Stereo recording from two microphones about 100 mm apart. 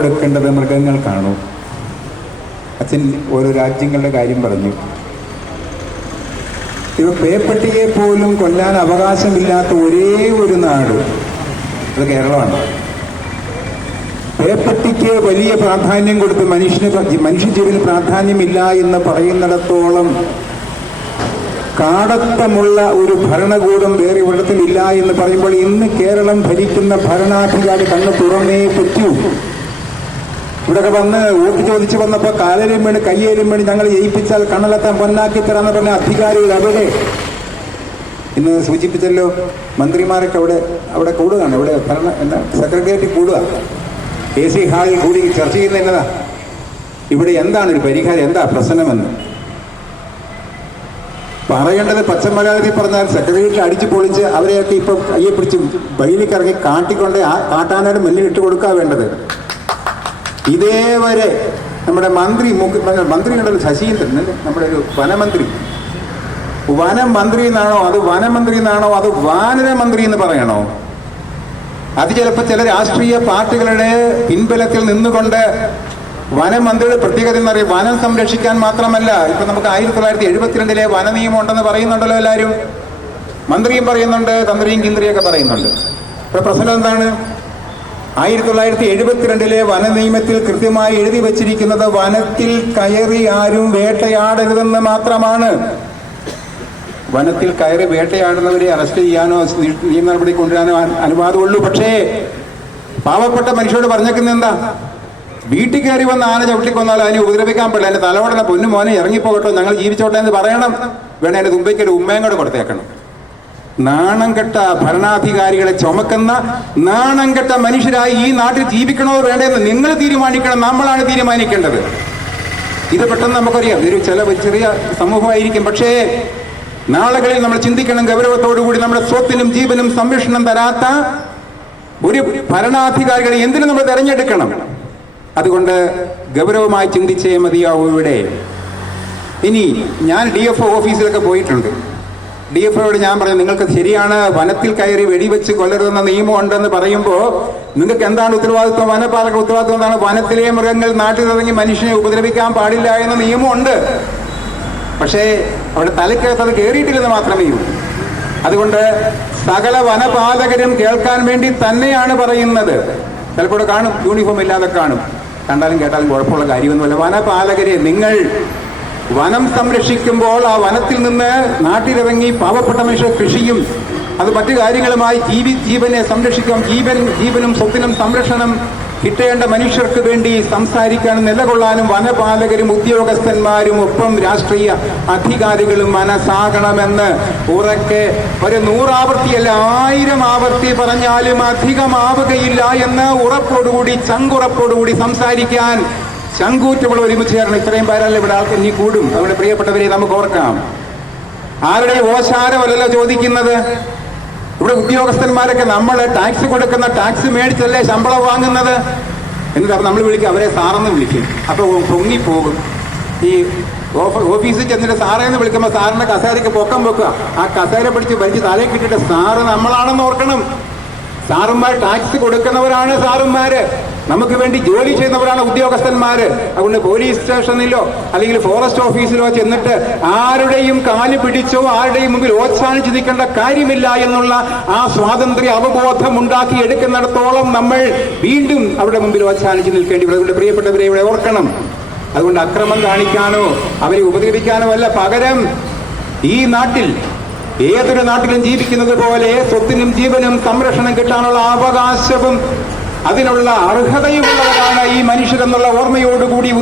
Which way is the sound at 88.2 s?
20° right (ahead or behind).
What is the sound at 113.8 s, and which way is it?
A man's voice, centre (ahead or behind).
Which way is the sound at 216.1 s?
25° right (ahead or behind).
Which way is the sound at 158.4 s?
15° right (ahead or behind).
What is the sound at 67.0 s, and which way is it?
A man's voice, 25° right (ahead or behind).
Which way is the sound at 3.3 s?
5° right (ahead or behind).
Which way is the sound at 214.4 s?
10° right (ahead or behind).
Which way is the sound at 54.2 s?
35° right (ahead or behind).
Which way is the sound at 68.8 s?
5° right (ahead or behind).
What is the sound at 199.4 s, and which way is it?
A man's voice, 10° right (ahead or behind).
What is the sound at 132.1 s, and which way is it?
A man's voice, 5° right (ahead or behind).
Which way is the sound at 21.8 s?
25° right (ahead or behind).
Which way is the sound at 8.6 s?
30° right (ahead or behind).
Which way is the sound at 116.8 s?
5° right (ahead or behind).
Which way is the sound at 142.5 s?
5° right (ahead or behind).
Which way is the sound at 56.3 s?
35° right (ahead or behind).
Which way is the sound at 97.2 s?
15° right (ahead or behind).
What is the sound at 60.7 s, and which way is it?
A man's voice, 30° right (ahead or behind).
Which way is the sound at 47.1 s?
25° right (ahead or behind).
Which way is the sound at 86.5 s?
15° right (ahead or behind).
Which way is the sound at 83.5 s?
10° right (ahead or behind).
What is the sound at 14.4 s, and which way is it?
A man's voice, 25° right (ahead or behind).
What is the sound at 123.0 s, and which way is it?
A man's voice, 5° right (ahead or behind).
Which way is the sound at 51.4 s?
30° right (ahead or behind).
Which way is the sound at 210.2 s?
10° right (ahead or behind).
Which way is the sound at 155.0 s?
15° right (ahead or behind).